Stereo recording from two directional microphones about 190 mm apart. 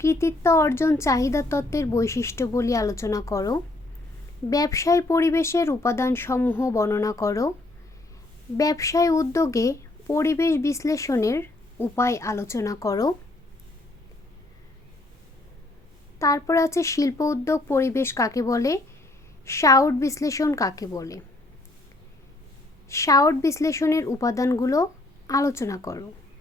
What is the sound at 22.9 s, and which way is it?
A woman's voice, 15° left (ahead or behind).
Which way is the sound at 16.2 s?
15° left (ahead or behind).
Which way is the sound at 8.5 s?
20° left (ahead or behind).